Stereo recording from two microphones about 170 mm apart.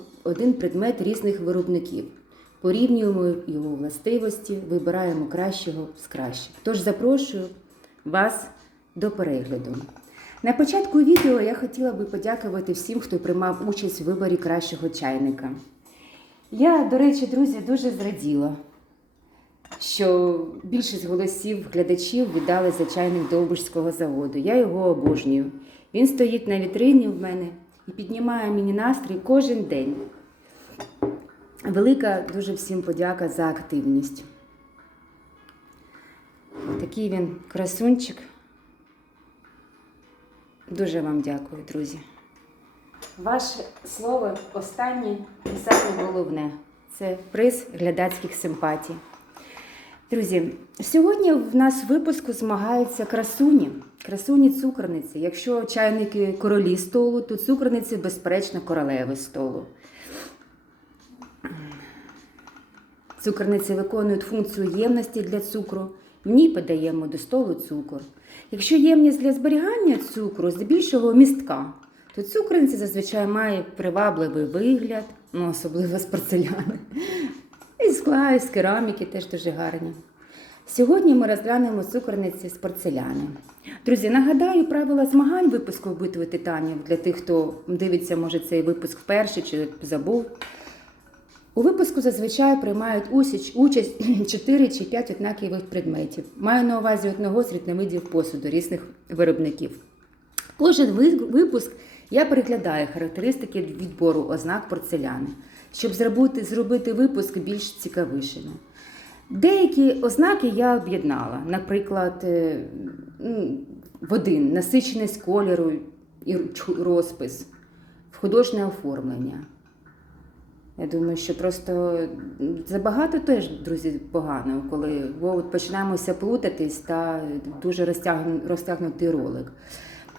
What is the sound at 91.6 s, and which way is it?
Speech, 25° right (ahead or behind).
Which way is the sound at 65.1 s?
15° right (ahead or behind).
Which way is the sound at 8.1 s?
10° right (ahead or behind).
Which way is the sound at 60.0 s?
10° right (ahead or behind).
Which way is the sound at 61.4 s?
15° right (ahead or behind).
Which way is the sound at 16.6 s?
20° right (ahead or behind).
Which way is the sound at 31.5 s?
15° right (ahead or behind).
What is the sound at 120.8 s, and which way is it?
Speech, 20° right (ahead or behind).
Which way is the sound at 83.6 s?
10° right (ahead or behind).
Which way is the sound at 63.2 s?
15° right (ahead or behind).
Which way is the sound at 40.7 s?
Centre (ahead or behind).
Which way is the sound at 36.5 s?
Centre (ahead or behind).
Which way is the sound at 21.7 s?
20° right (ahead or behind).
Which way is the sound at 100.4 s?
25° right (ahead or behind).